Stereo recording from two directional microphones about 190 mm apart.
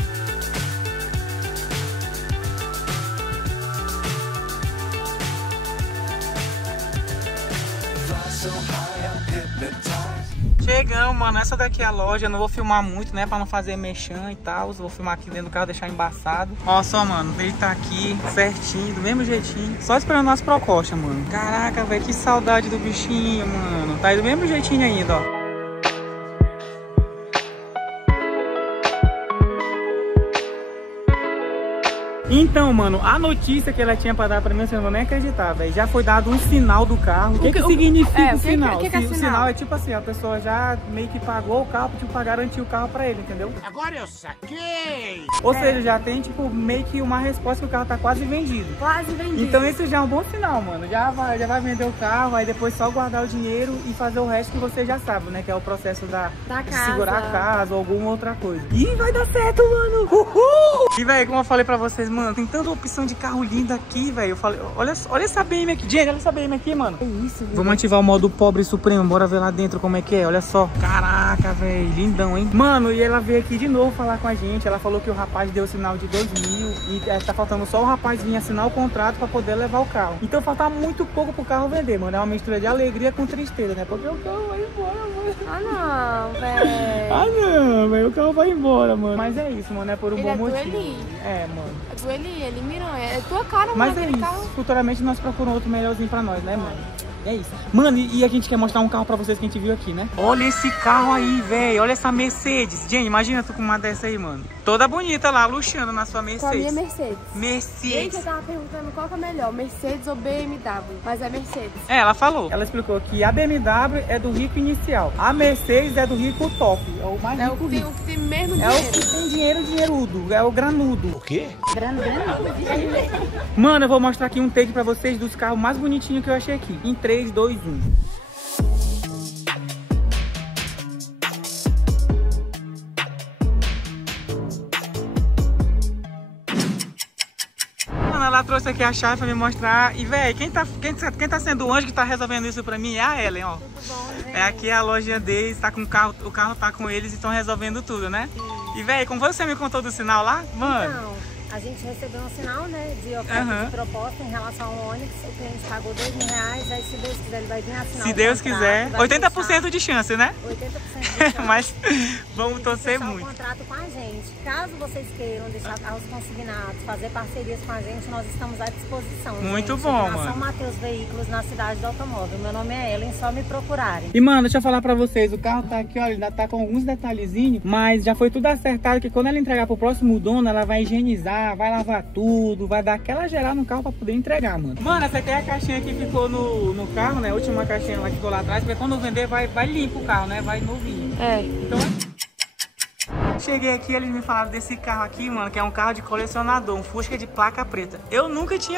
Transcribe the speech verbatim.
Chegamos, mano, essa daqui é a loja. Eu não vou filmar muito, né, pra não fazer mexão e tal. Vou filmar aqui dentro do carro, deixar embaçado. Ó só, mano, ele tá aqui certinho, do mesmo jeitinho. Só esperando as propostas, mano. Caraca, velho, que saudade do bichinho, mano. Tá aí do mesmo jeitinho ainda, ó. Então, mano, a notícia que ela tinha pra dar pra mim, você não vai nem acreditar, velho. Já foi dado um sinal do carro. O que, que, que significa é, o sinal? Que, que, que é o sinal? sinal é tipo assim, a pessoa já meio que pagou o carro, tipo, pra garantir o carro pra ele, entendeu? Agora eu saquei! Ou é. seja, já tem, tipo, meio que uma resposta que o carro tá quase vendido. Quase vendido. Então esse já é um bom sinal, mano. Já vai, já vai vender o carro, aí depois só guardar o dinheiro e fazer o resto que você já sabe, né? Que é o processo da, da de segurar a casa ou alguma outra coisa. E vai dar certo, mano! Uhul! E, velho, como eu falei pra vocês, mano, Mano, tem tanta opção de carro lindo aqui, velho. Eu falei, olha, olha essa B M aqui. Gente, olha essa B M aqui, mano. Que isso, velho. Vamos ativar o modo pobre supremo. Bora ver lá dentro como é que é. Olha só. Caraca, velho. Lindão, hein? Mano, e ela veio aqui de novo falar com a gente. Ela falou que o rapaz deu o sinal de dois mil. E é, tá faltando só o rapaz vir assinar o contrato pra poder levar o carro. Então falta muito pouco pro carro vender, mano. É uma mistura de alegria com tristeza, né? Porque o carro vai embora, mano. Ah, não, velho. Ah, não, velho. O carro vai embora, mano. Mas é isso, mano. É por um Ele bom é motivo. Ali. É, mano. Ele, ele Miranha, é tua cara, mano. Mas é isso, carro. Futuramente nós procuramos outro melhorzinho pra nós, né, mano? É isso. Mano, e, e a gente quer mostrar um carro pra vocês que a gente viu aqui, né? Olha esse carro aí, velho. Olha essa Mercedes. Gente, imagina tu com uma dessa aí, mano. Toda bonita lá, luxando na sua Mercedes. Com a minha Mercedes. Mercedes. Gente, eu tava perguntando qual que é melhor, Mercedes ou B M W. Mas é Mercedes. É, ela falou. Ela explicou que a B M W é do rico inicial. A Mercedes é do rico top. É o mais rico. É o que, o que tem mesmo dinheiro. É o que tem dinheiro, dinheirudo. É o granudo. O quê? Granudo. Mano, eu vou mostrar aqui um take pra vocês dos carros mais bonitinhos que eu achei aqui. Em três, dois, um. Ela trouxe aqui a chave pra me mostrar. E, velho, quem tá, quem, quem tá sendo o anjo que tá resolvendo isso pra mim é a Ellen, ó. Tudo bom, é aqui a lojinha deles, tá com o carro, o carro tá com eles e estão resolvendo tudo, né? Sim. E, velho, como você me contou do sinal lá, mano... Então, a gente recebeu um sinal, né, de oferta uhum. de proposta em relação ao Onix. O cliente pagou dois mil reais, aí se Deus quiser ele vai vir assinar. Se Deus contrato, quiser, oitenta por cento de chance, né? oitenta por cento de chance. Mas vamos torcer muito. O contrato com a gente. Caso vocês queiram deixar carros consignados, fazer parcerias com a gente, nós estamos à disposição. Muito gente. bom, mano. São Mateus Veículos na cidade do automóvel. Meu nome é Ellen, só me procurarem. E, mano, deixa eu falar pra vocês, o carro tá aqui, olha, ainda tá com alguns detalhezinhos, mas já foi tudo acertado, que quando ela entregar pro próximo dono, ela vai higienizar, vai lavar tudo, vai dar aquela geral no carro pra poder entregar, mano. Mano, essa aqui é a caixinha que ficou no, no carro, né? A última caixinha lá que ficou lá atrás, porque quando vender vai, vai limpo o carro, né? Vai novinho. É. Então... Cheguei aqui, eles me falaram desse carro aqui, mano, que é um carro de colecionador, um Fusca de placa preta. Eu nunca tinha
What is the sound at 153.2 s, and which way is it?
Speech, centre (ahead or behind).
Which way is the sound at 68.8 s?
Centre (ahead or behind).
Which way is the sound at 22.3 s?
5° left (ahead or behind).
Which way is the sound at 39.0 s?
20° right (ahead or behind).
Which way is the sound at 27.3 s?
Centre (ahead or behind).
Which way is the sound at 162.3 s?
10° left (ahead or behind).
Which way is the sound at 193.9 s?
10° left (ahead or behind).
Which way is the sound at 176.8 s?
Centre (ahead or behind).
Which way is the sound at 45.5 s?
15° right (ahead or behind).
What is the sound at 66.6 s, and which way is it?
Speech, 5° right (ahead or behind).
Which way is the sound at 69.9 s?
10° right (ahead or behind).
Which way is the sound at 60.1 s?
Centre (ahead or behind).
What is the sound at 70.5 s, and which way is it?
Speech, centre (ahead or behind).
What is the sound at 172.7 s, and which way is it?
Speech, 5° left (ahead or behind).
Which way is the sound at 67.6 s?
15° left (ahead or behind).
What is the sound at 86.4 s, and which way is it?
Speech, 25° right (ahead or behind).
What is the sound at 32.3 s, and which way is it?
A woman's voice, 10° right (ahead or behind).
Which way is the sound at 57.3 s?
15° right (ahead or behind).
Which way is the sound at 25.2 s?
Centre (ahead or behind).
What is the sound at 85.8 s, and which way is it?
Speech, 5° right (ahead or behind).